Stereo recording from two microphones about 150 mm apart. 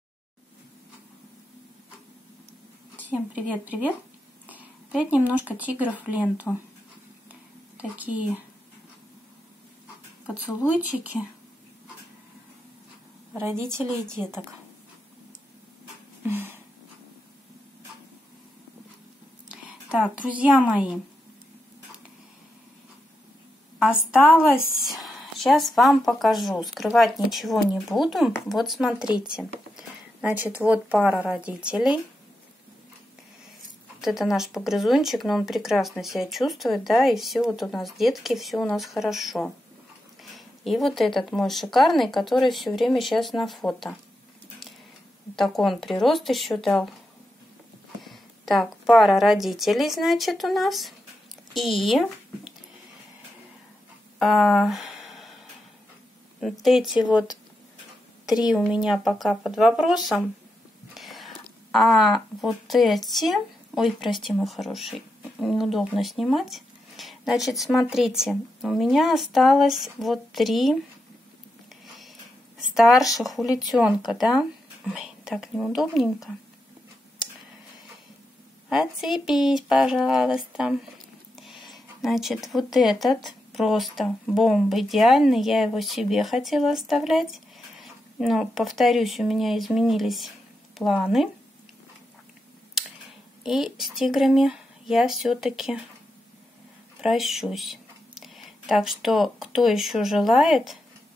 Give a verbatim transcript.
Всем привет-привет! Опять немножко тигров в ленту. Такие поцелуйчики родителей и деток. Так, друзья мои, осталось, сейчас вам покажу, скрывать ничего не буду. Вот смотрите, значит, вот пара родителей. Вот это наш погрызунчик, но он прекрасно себя чувствует, да, и все, вот у нас детки, все у нас хорошо. И вот этот мой шикарный, который все время сейчас на фото. Вот такой он прирост еще дал. Так, пара родителей, значит, у нас. И а, вот эти вот три у меня пока под вопросом. А вот эти... Ой, прости, мой хороший, неудобно снимать. Значит, смотрите, у меня осталось вот три старших улитенка, да? Ой, так неудобненько. Отцепись, пожалуйста. Значит, вот этот просто бомба идеальный. Я его себе хотела оставлять. Но, повторюсь, у меня изменились планы. И с тиграми я все-таки прощусь. Так что, кто еще желает,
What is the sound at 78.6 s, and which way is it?
Speech, centre (ahead or behind).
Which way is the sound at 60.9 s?
Centre (ahead or behind).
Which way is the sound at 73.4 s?
25° left (ahead or behind).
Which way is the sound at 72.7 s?
5° right (ahead or behind).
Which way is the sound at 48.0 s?
Centre (ahead or behind).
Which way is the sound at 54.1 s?
Centre (ahead or behind).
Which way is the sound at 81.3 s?
Centre (ahead or behind).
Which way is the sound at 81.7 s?
Centre (ahead or behind).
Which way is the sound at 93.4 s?
5° right (ahead or behind).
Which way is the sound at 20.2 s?
10° right (ahead or behind).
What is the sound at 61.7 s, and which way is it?
Speech, centre (ahead or behind).